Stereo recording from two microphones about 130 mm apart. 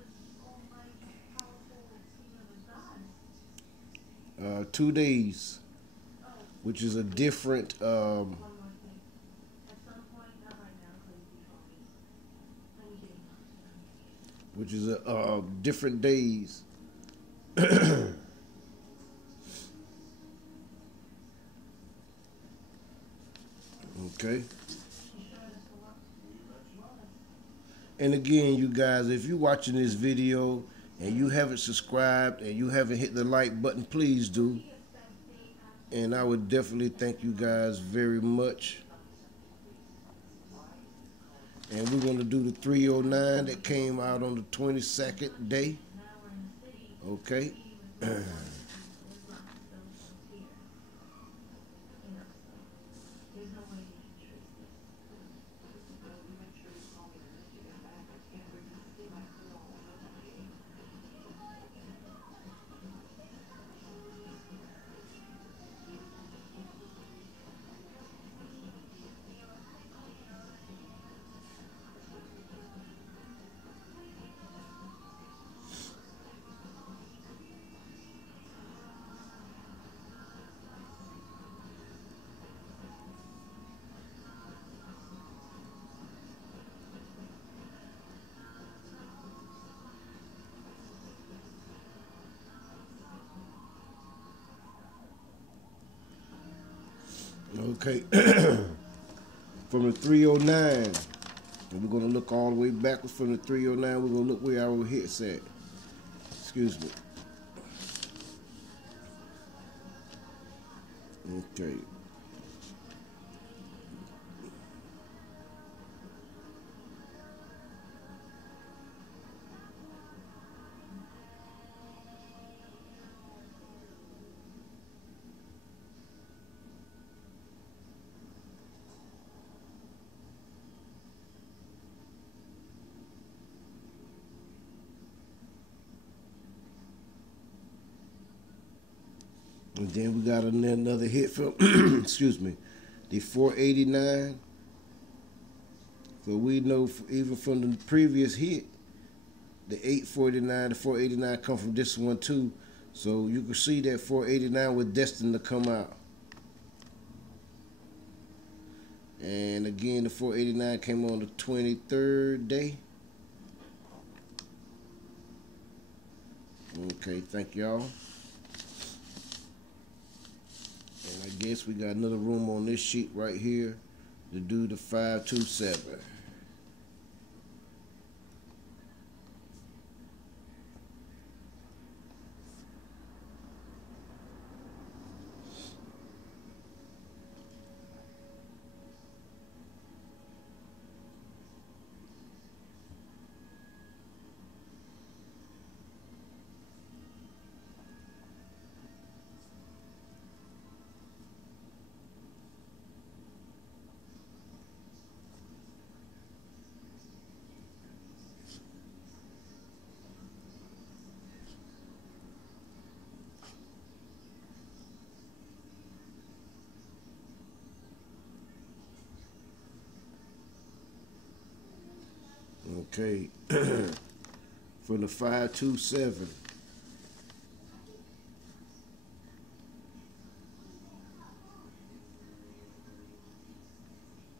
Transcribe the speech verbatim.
Uh, two days, which is a different um, which is a uh, different days. Okay. And again, you guys, if you're watching this video and you haven't subscribed and you haven't hit the like button, please do. And I would definitely thank you guys very much. And we're going to do the three oh nine that came out on the twenty-second day. Okay. Okay, from the three oh nine, and we're going to look all the way backwards from the three oh nine. We're going to look where our hits at. Excuse me. Okay. And then we got another hit from, excuse me, the four eighty-nine. So we know even from the previous hit, the eight forty-nine, the four eighty-nine come from this one too. So you can see that four eighty-nine was destined to come out. And again, the four eighty-nine came on the twenty-third day. Okay, thank y'all. I guess we got another room on this sheet right here to do the five two seven. Okay, from the five two seven.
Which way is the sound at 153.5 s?
25° right (ahead or behind).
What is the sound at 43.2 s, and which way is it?
A man's voice, 35° right (ahead or behind).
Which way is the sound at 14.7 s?
30° right (ahead or behind).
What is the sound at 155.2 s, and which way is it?
Speech, 55° right (ahead or behind).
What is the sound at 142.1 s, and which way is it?
Speech, 20° right (ahead or behind).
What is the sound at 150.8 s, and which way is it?
Speech, 55° right (ahead or behind).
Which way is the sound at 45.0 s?
35° right (ahead or behind).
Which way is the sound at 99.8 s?
30° right (ahead or behind).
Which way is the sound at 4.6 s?
30° right (ahead or behind).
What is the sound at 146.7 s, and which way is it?
Speech, 50° right (ahead or behind).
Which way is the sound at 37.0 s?
90° right.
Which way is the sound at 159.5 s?
45° right (ahead or behind).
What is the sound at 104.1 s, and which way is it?
Speech, 65° right (ahead or behind).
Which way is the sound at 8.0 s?
65° right (ahead or behind).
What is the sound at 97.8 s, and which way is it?
Speech, 30° right (ahead or behind).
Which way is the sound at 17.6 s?
25° right (ahead or behind).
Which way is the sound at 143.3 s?
45° right (ahead or behind).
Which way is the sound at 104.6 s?
55° right (ahead or behind).